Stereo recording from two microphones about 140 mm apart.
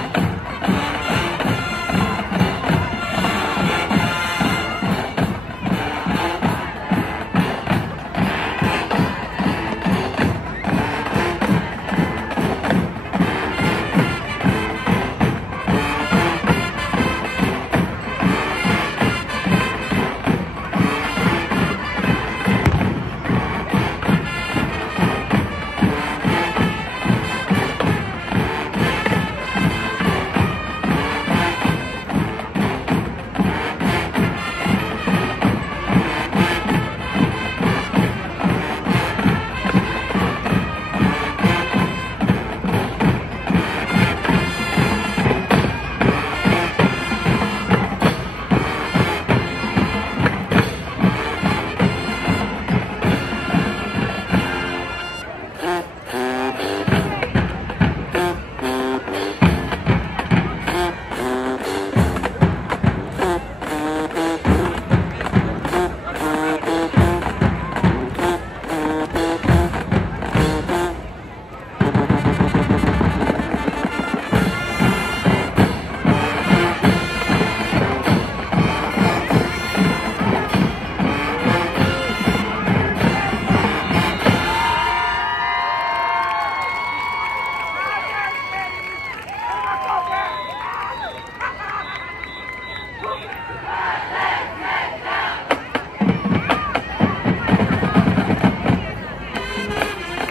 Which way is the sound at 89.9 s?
10° right (ahead or behind).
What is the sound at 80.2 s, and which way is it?
Music, 10° right (ahead or behind).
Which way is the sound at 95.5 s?
5° right (ahead or behind).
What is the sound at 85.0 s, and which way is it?
Emergency vehicle, 20° right (ahead or behind).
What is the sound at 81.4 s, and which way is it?
Bagpipes, 5° right (ahead or behind).